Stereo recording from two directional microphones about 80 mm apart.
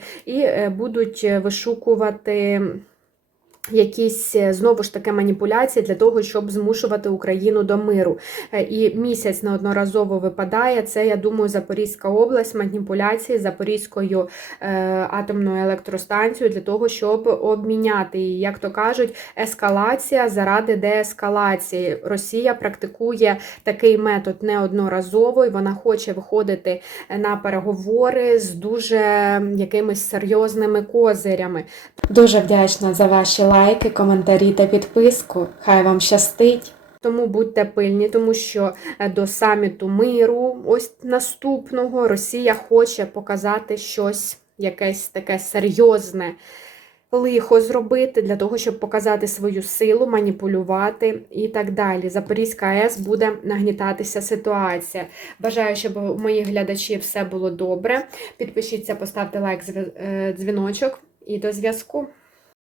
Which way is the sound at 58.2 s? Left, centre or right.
Right.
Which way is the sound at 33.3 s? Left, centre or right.
Left.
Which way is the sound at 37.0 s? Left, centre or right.
Right.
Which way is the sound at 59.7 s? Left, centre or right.
Centre.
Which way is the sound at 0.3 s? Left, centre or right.
Right.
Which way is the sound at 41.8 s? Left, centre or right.
Right.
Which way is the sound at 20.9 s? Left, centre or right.
Right.